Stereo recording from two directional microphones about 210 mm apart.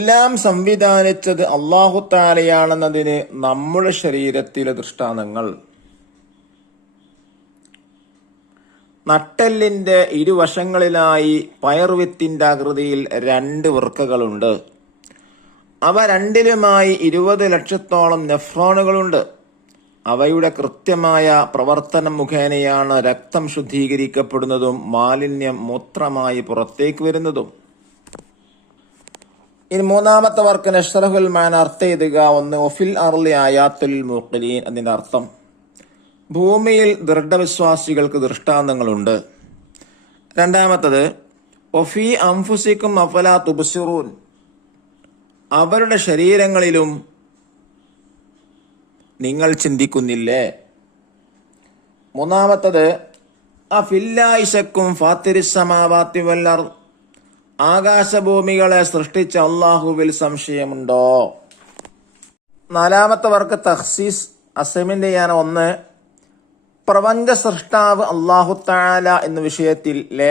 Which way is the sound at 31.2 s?
35° right (ahead or behind).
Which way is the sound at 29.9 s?
25° right (ahead or behind).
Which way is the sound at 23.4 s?
40° right (ahead or behind).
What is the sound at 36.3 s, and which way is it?
A man's voice, 55° right (ahead or behind).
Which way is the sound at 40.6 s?
65° right (ahead or behind).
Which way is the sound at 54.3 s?
65° right (ahead or behind).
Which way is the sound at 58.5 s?
60° right (ahead or behind).